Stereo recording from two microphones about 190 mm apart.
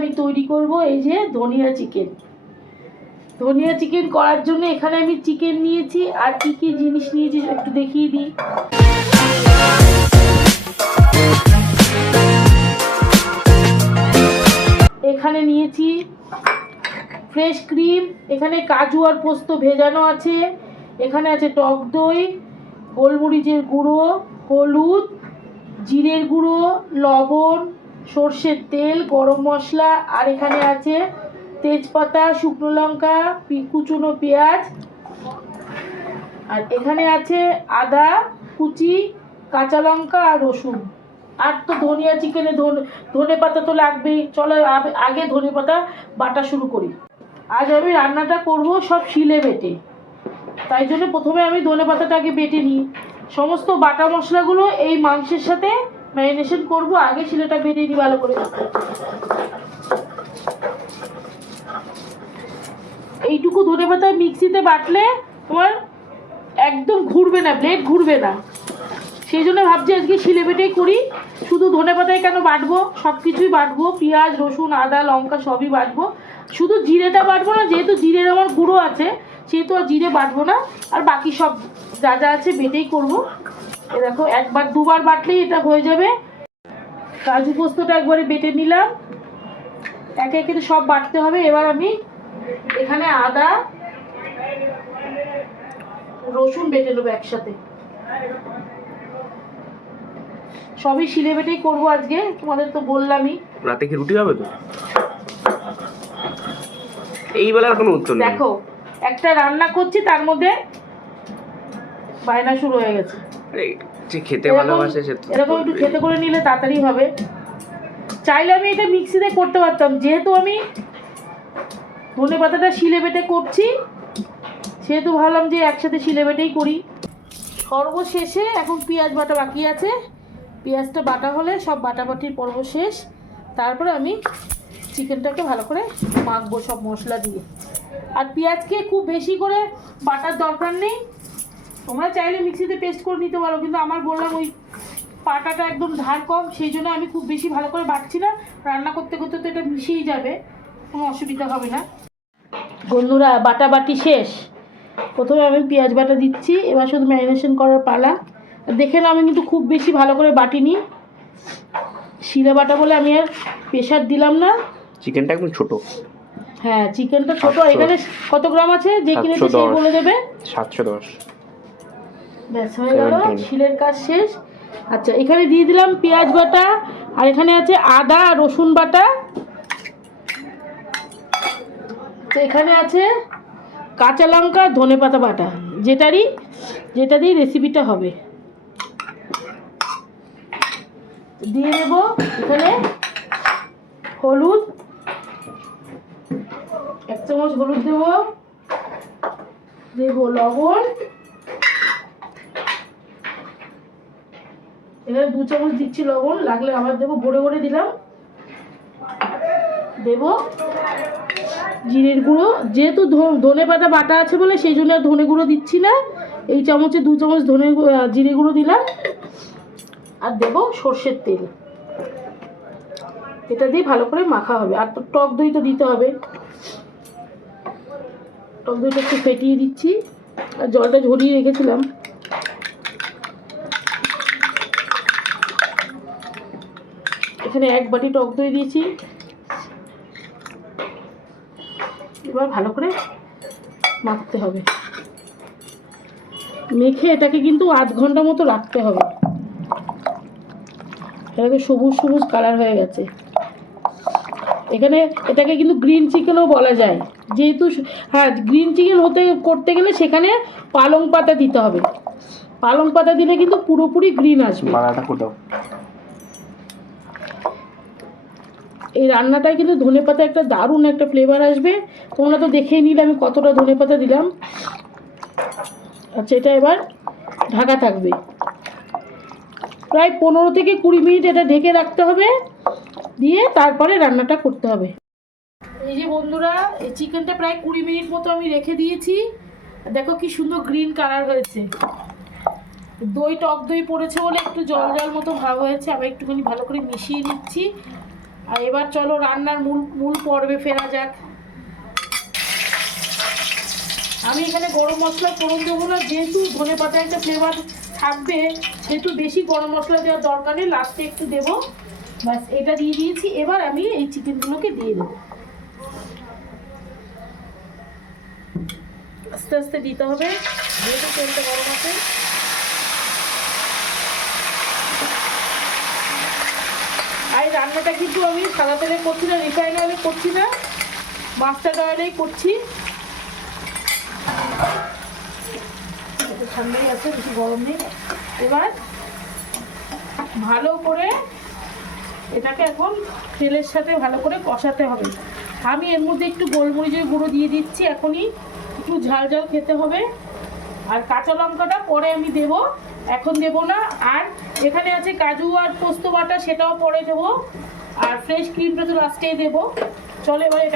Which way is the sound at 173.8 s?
45° left (ahead or behind).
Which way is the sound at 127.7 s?
10° left (ahead or behind).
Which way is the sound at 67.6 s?
Centre (ahead or behind).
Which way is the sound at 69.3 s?
Centre (ahead or behind).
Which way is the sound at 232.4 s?
10° right (ahead or behind).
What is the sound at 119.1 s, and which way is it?
A woman's voice, 10° left (ahead or behind).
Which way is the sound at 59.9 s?
5° right (ahead or behind).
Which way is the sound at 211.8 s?
35° left (ahead or behind).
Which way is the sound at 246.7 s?
30° left (ahead or behind).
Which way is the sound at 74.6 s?
5° left (ahead or behind).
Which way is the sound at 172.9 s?
5° right (ahead or behind).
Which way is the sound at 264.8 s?
10° left (ahead or behind).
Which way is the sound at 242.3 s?
10° left (ahead or behind).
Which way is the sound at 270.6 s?
30° left (ahead or behind).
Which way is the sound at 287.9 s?
45° right (ahead or behind).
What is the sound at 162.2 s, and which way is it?
A woman's voice, 40° left (ahead or behind).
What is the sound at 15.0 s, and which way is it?
Dishes, 5° left (ahead or behind).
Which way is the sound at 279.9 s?
35° left (ahead or behind).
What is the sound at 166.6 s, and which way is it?
A woman's voice, 35° left (ahead or behind).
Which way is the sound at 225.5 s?
15° left (ahead or behind).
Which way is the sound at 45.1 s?
5° left (ahead or behind).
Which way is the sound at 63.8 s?
15° left (ahead or behind).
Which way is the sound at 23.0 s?
15° left (ahead or behind).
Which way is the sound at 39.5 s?
15° left (ahead or behind).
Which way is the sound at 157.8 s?
40° left (ahead or behind).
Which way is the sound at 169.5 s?
10° right (ahead or behind).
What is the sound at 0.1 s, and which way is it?
A woman's voice, 10° right (ahead or behind).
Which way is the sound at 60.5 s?
5° right (ahead or behind).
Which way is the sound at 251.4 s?
30° left (ahead or behind).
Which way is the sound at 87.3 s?
10° left (ahead or behind).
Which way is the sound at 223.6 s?
15° left (ahead or behind).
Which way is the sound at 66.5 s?
10° left (ahead or behind).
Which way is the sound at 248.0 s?
30° left (ahead or behind).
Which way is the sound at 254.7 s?
30° left (ahead or behind).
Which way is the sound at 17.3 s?
15° left (ahead or behind).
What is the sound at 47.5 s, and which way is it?
A woman's voice, 10° left (ahead or behind).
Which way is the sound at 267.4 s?
15° right (ahead or behind).